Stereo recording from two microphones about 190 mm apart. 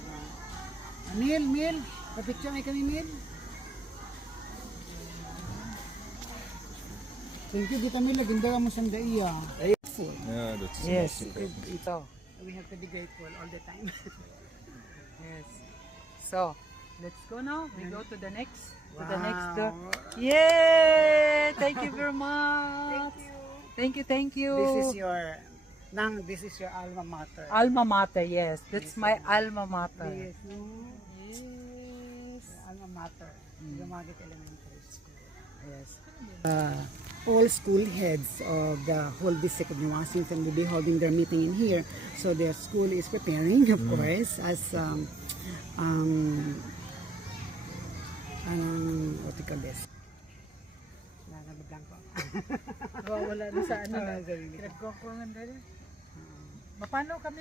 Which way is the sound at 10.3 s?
Centre (ahead or behind).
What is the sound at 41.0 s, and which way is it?
Speech, 85° right.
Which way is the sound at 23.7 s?
15° left (ahead or behind).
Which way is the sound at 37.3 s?
85° right.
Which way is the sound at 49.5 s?
65° right (ahead or behind).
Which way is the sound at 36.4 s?
70° right (ahead or behind).